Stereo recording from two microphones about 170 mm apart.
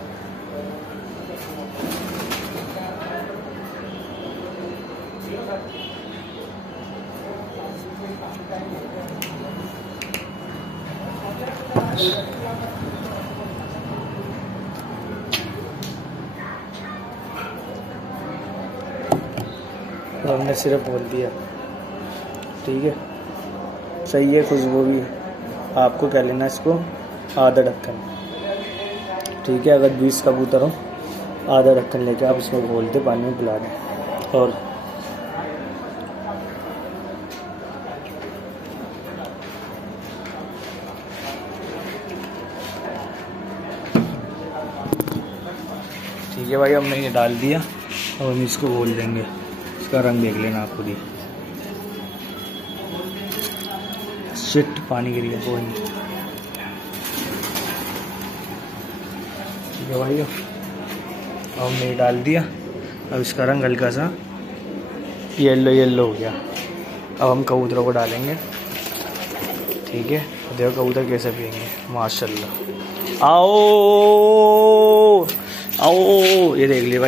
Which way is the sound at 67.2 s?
Centre (ahead or behind).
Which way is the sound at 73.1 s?
Centre (ahead or behind).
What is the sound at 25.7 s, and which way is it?
Speech, 20° right (ahead or behind).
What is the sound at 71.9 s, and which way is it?
Speech, centre (ahead or behind).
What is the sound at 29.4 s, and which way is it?
Speech, 25° right (ahead or behind).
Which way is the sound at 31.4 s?
25° right (ahead or behind).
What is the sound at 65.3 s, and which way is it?
Speech, 5° right (ahead or behind).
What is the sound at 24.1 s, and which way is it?
Speech, 20° right (ahead or behind).